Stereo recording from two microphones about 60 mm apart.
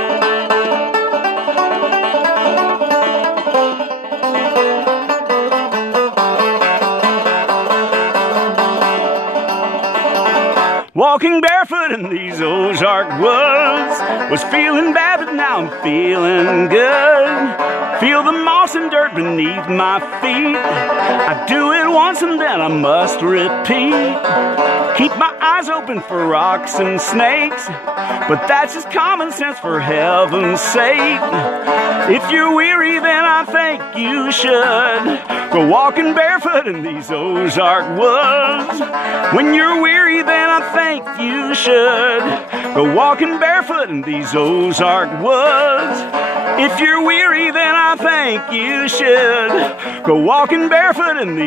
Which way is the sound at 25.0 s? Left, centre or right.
Right.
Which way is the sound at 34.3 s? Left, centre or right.
Right.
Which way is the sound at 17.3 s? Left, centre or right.
Right.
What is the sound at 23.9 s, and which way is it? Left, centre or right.
Music, right.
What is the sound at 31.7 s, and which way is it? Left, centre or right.
Music, right.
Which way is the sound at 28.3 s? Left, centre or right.
Right.